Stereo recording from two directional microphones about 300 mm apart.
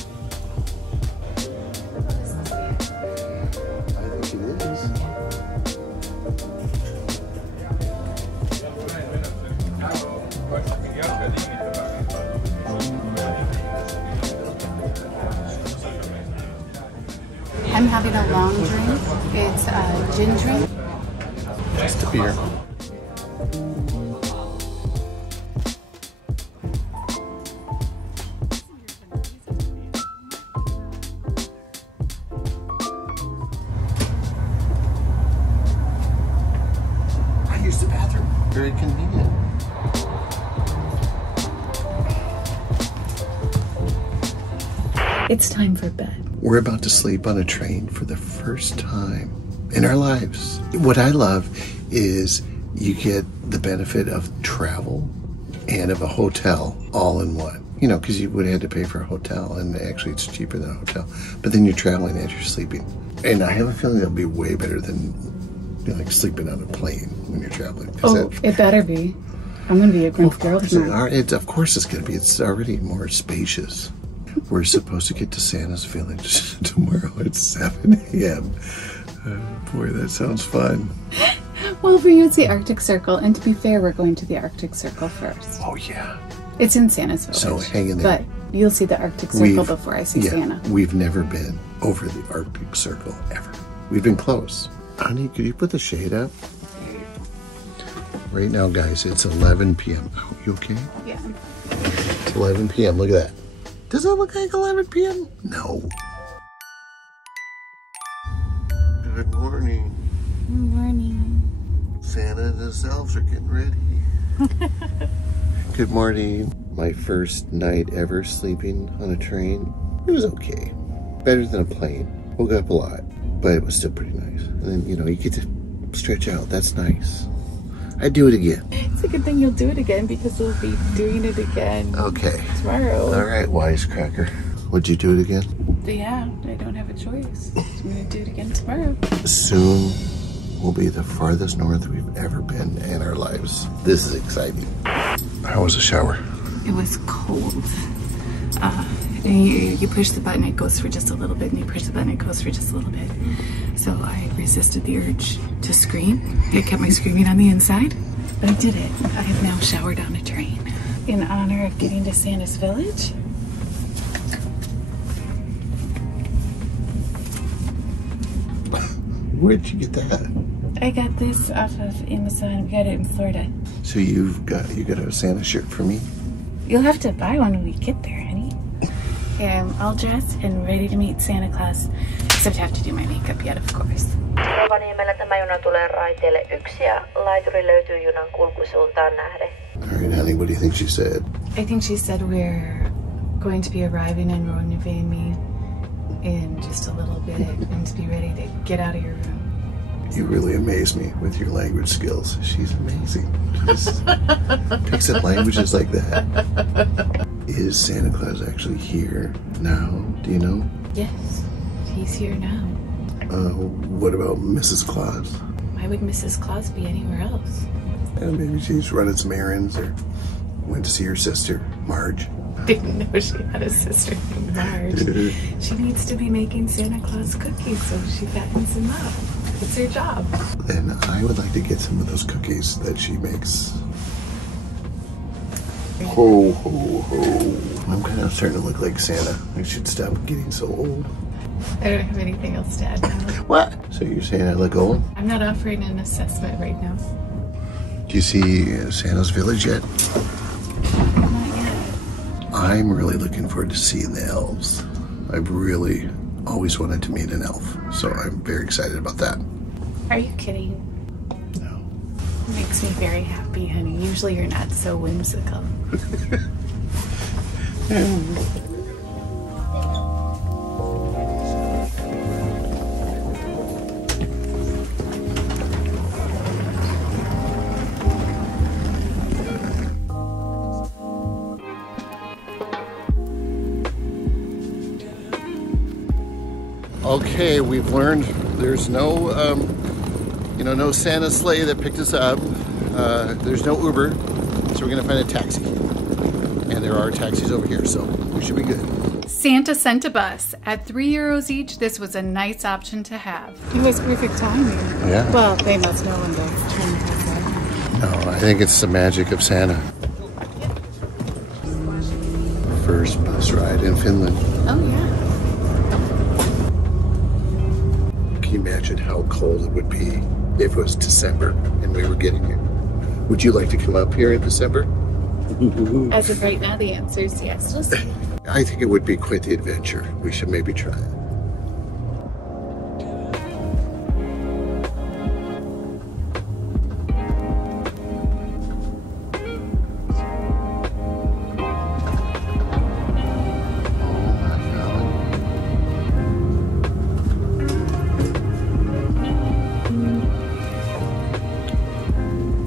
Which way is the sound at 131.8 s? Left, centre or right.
Centre.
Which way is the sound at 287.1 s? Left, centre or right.
Centre.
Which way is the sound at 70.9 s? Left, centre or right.
Centre.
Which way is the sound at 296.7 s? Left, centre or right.
Centre.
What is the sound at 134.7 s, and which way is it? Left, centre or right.
Speech, centre.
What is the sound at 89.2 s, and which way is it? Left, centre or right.
Speech, centre.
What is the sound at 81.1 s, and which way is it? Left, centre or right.
Music, centre.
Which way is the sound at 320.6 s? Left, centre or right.
Centre.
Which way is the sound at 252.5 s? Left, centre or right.
Centre.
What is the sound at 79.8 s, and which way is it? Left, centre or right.
Speech, centre.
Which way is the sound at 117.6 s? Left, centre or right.
Centre.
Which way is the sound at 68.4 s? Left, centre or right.
Centre.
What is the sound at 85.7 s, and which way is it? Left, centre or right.
Speech, centre.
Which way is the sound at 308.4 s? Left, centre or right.
Centre.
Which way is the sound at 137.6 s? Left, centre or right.
Left.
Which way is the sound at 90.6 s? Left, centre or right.
Centre.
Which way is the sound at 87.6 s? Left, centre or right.
Centre.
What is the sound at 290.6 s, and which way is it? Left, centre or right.
A woman's voice, centre.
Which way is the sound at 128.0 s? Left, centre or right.
Centre.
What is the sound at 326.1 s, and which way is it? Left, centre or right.
Speech, centre.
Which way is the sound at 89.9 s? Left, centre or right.
Centre.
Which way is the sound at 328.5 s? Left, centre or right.
Centre.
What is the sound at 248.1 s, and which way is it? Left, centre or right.
Speech, centre.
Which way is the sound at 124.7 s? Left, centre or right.
Centre.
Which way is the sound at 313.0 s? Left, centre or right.
Centre.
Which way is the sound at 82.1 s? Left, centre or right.
Centre.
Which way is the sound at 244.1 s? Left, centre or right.
Centre.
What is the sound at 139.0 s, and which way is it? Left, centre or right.
Speech, centre.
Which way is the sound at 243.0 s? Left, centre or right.
Centre.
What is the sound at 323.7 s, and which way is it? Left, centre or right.
Speech, centre.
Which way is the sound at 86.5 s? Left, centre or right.
Centre.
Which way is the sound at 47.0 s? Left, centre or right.
Centre.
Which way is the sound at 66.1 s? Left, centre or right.
Centre.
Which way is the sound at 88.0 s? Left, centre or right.
Centre.